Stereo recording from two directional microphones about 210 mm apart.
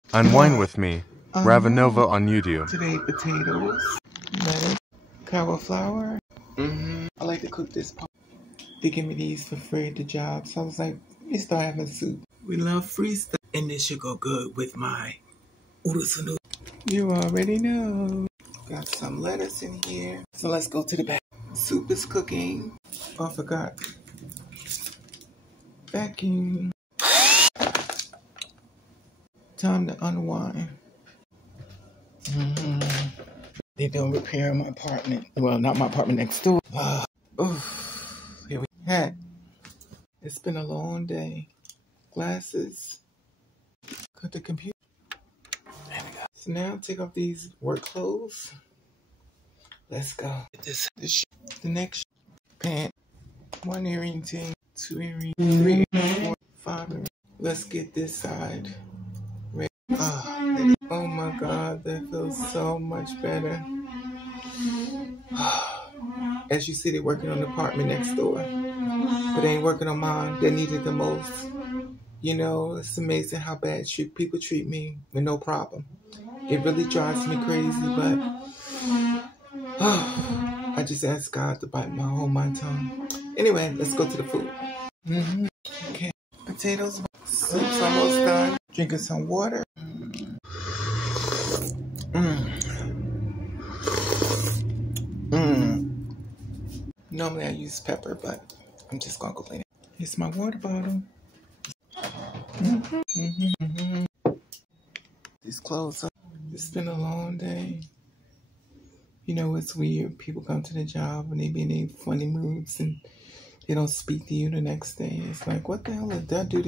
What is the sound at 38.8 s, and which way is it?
Speech, 20° left (ahead or behind).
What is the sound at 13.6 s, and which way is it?
Speech, centre (ahead or behind).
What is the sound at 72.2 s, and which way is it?
Speech, 10° left (ahead or behind).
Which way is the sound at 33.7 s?
30° left (ahead or behind).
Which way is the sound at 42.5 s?
15° left (ahead or behind).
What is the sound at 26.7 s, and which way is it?
Drill, 5° right (ahead or behind).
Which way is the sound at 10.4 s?
10° left (ahead or behind).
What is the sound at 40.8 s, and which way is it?
Speech, 20° left (ahead or behind).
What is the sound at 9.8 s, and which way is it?
Speech, 25° left (ahead or behind).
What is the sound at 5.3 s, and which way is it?
Speech, 10° left (ahead or behind).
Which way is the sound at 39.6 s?
5° left (ahead or behind).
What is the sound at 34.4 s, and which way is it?
Speech, 45° left (ahead or behind).